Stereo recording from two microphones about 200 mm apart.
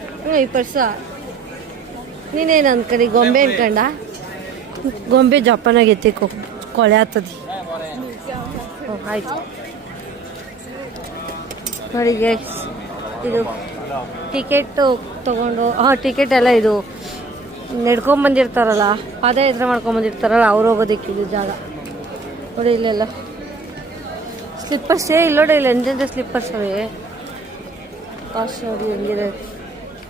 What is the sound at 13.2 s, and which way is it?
Speech, 10° right (ahead or behind).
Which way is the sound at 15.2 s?
35° right (ahead or behind).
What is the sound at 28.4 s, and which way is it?
Speech, 20° right (ahead or behind).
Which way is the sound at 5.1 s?
65° right (ahead or behind).